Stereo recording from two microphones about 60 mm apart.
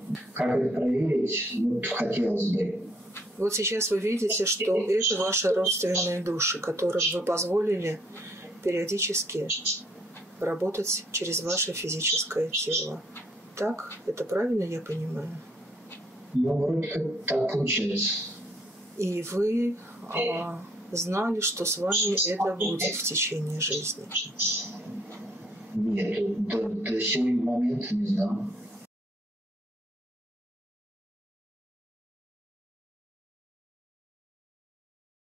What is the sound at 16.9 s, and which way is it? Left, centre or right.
Speech, right.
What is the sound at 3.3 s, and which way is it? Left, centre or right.
Speech, right.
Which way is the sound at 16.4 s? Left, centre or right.
Right.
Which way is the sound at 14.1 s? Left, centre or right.
Right.